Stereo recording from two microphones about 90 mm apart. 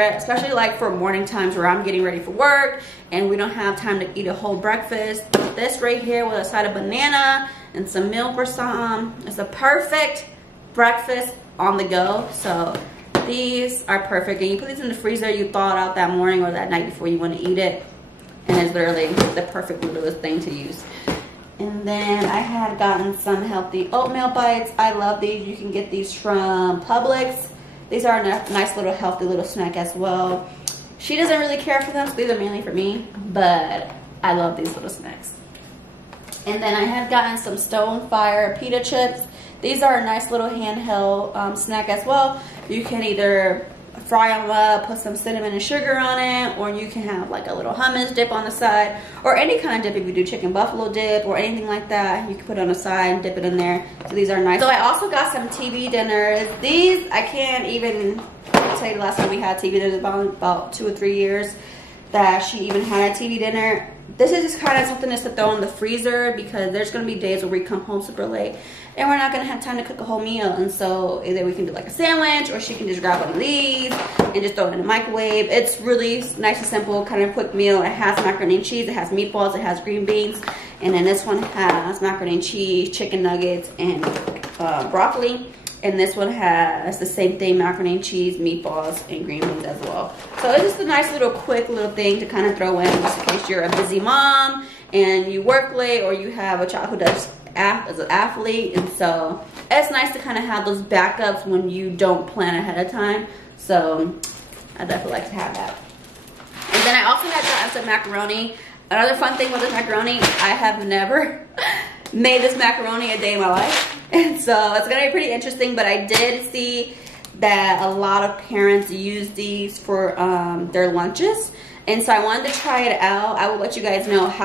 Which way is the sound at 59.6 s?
20° right (ahead or behind).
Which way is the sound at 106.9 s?
15° right (ahead or behind).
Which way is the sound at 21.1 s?
20° left (ahead or behind).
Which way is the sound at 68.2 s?
10° right (ahead or behind).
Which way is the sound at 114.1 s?
10° right (ahead or behind).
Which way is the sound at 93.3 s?
15° right (ahead or behind).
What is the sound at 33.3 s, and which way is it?
A woman's voice, 5° right (ahead or behind).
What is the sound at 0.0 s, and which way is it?
A woman's voice, 10° right (ahead or behind).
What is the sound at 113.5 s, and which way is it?
Speech, centre (ahead or behind).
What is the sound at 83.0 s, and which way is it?
A woman's voice, 15° right (ahead or behind).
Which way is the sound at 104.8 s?
15° right (ahead or behind).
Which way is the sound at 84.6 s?
10° right (ahead or behind).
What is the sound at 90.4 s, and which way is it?
A woman's voice, 10° right (ahead or behind).